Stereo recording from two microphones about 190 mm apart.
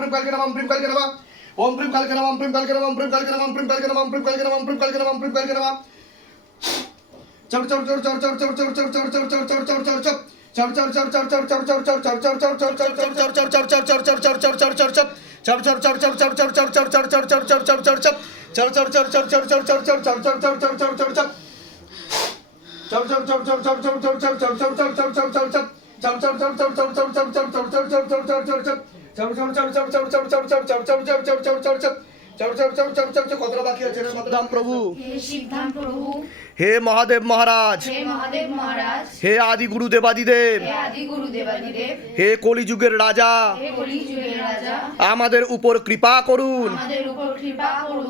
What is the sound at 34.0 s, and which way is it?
Speech, 25° right (ahead or behind).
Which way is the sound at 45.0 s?
30° right (ahead or behind).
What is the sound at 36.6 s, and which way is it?
Speech, 20° right (ahead or behind).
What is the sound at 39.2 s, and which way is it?
Speech, 25° right (ahead or behind).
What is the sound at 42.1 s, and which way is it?
Speech, 25° right (ahead or behind).